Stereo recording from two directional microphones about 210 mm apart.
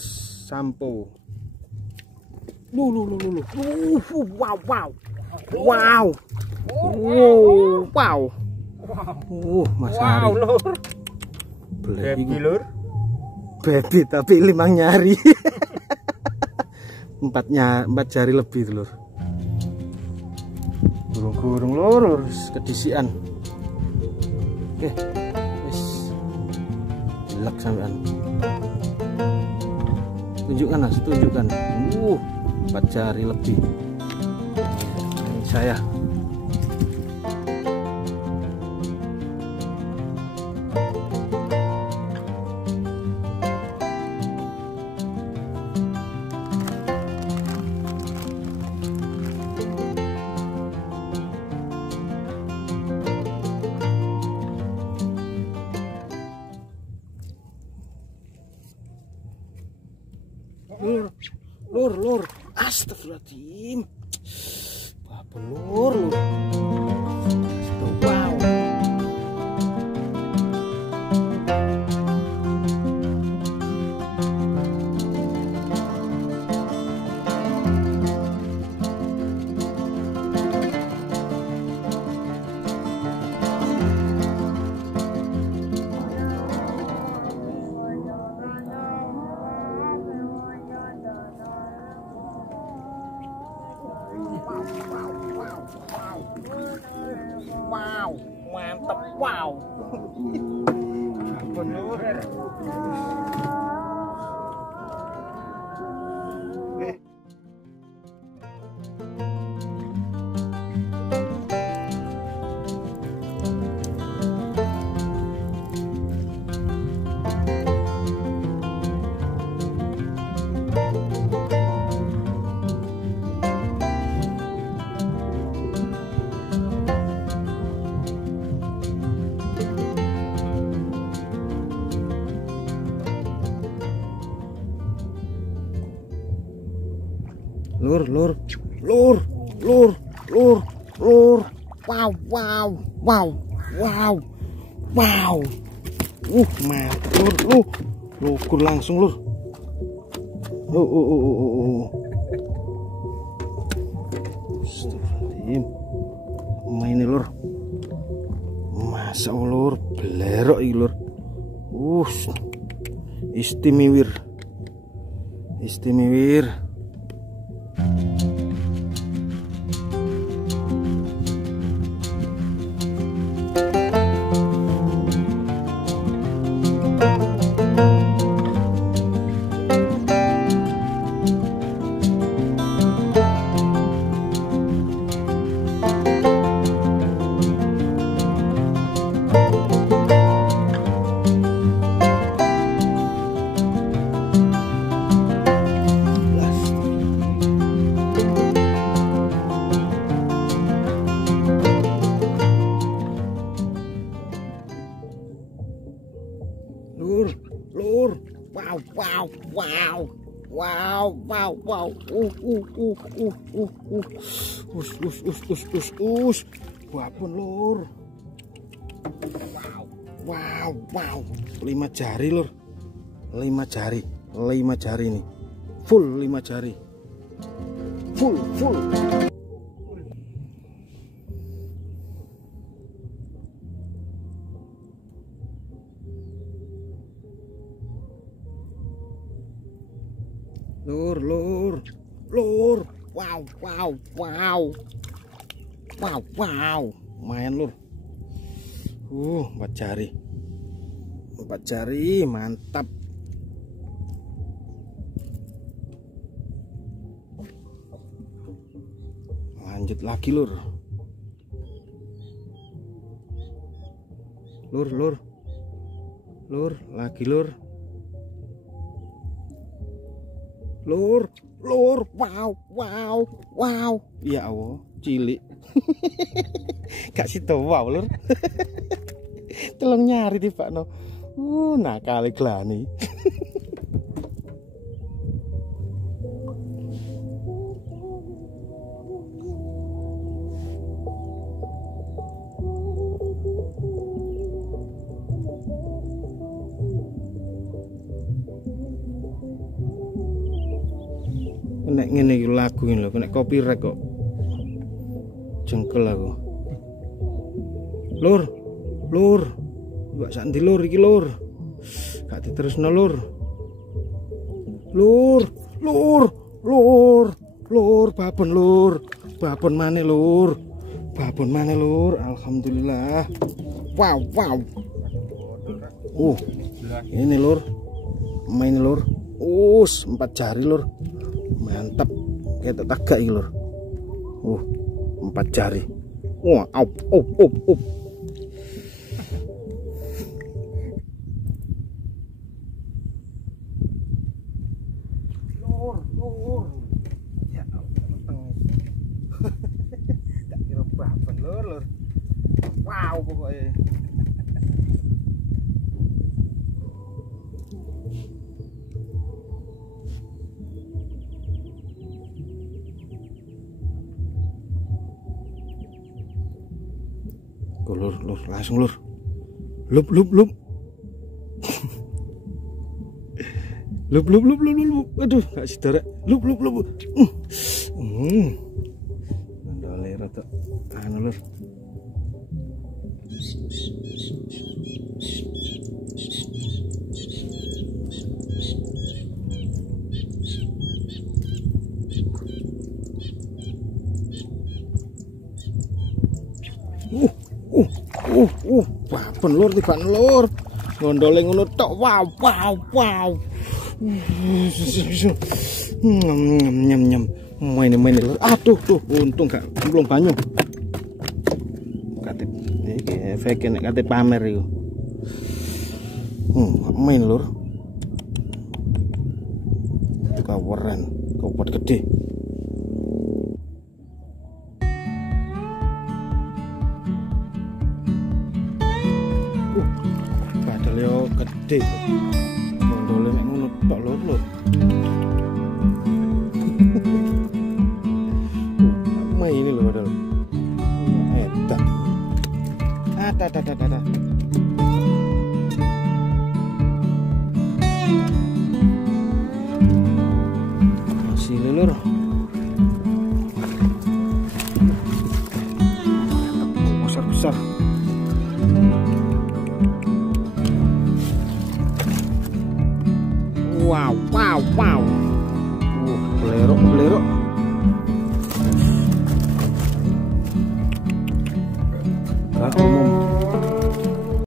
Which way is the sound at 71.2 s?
Centre (ahead or behind).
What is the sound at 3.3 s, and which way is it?
Speech, centre (ahead or behind).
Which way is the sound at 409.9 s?
30° left (ahead or behind).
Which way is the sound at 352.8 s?
5° left (ahead or behind).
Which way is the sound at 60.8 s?
35° left (ahead or behind).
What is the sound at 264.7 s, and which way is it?
Speech, 40° left (ahead or behind).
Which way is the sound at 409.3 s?
45° left (ahead or behind).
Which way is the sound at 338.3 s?
45° left (ahead or behind).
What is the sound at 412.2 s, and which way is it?
Music, 10° right (ahead or behind).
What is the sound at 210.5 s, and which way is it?
Boat, 25° left (ahead or behind).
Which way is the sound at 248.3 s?
40° left (ahead or behind).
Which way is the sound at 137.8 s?
40° left (ahead or behind).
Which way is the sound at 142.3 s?
20° left (ahead or behind).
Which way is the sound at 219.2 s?
40° left (ahead or behind).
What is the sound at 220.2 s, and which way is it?
Speech, 40° left (ahead or behind).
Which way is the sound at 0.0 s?
25° left (ahead or behind).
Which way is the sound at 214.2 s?
25° left (ahead or behind).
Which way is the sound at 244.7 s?
Centre (ahead or behind).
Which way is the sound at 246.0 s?
25° left (ahead or behind).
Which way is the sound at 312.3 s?
35° left (ahead or behind).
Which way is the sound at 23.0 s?
Centre (ahead or behind).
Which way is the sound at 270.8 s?
40° left (ahead or behind).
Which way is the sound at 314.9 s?
35° left (ahead or behind).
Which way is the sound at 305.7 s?
40° left (ahead or behind).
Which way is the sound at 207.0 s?
40° left (ahead or behind).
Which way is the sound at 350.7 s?
5° left (ahead or behind).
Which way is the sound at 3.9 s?
15° left (ahead or behind).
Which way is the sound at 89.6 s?
45° left (ahead or behind).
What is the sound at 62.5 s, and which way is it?
Vehicle, 25° left (ahead or behind).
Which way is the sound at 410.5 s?
10° right (ahead or behind).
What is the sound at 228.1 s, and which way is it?
Speech, 45° left (ahead or behind).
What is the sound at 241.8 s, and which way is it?
Speech, 40° left (ahead or behind).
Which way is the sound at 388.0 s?
20° left (ahead or behind).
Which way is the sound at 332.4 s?
20° left (ahead or behind).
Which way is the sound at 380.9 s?
45° left (ahead or behind).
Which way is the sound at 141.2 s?
20° left (ahead or behind).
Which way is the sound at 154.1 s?
25° left (ahead or behind).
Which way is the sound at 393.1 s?
5° right (ahead or behind).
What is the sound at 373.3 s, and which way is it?
Speech, 35° left (ahead or behind).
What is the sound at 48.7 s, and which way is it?
Music, centre (ahead or behind).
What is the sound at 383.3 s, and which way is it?
Music, 50° left (ahead or behind).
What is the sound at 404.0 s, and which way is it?
Speech, 40° left (ahead or behind).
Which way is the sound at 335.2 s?
10° left (ahead or behind).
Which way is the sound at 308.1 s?
40° left (ahead or behind).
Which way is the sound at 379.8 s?
45° left (ahead or behind).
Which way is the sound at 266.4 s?
40° left (ahead or behind).